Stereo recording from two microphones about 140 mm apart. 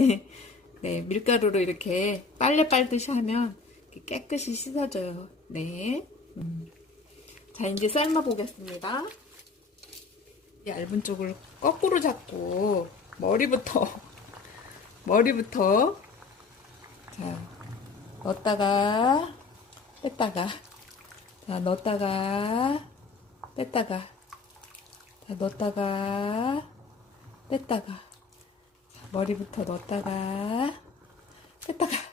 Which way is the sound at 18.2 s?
30° left (ahead or behind).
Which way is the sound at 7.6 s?
45° left (ahead or behind).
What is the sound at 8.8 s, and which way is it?
Speech, 35° left (ahead or behind).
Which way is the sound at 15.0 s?
75° left (ahead or behind).